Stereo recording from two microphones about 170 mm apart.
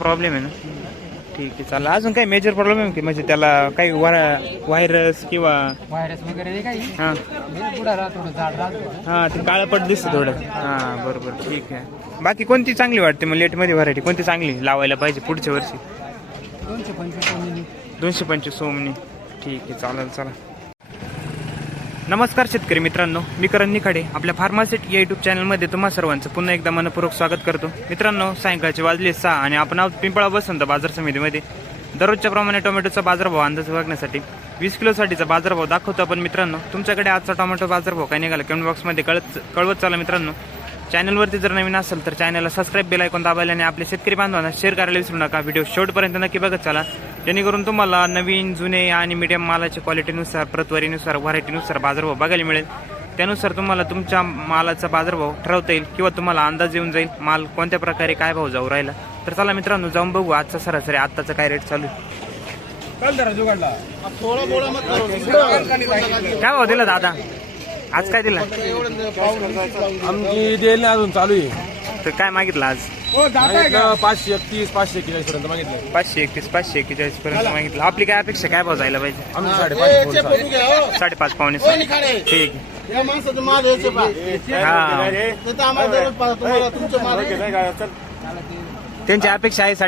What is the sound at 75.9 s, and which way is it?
Speech, 15° left (ahead or behind).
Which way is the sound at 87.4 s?
10° left (ahead or behind).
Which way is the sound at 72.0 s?
15° left (ahead or behind).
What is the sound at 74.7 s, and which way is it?
A man's voice, 20° left (ahead or behind).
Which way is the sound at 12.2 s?
15° left (ahead or behind).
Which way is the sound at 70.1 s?
30° left (ahead or behind).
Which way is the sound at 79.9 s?
75° left (ahead or behind).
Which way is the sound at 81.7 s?
75° left (ahead or behind).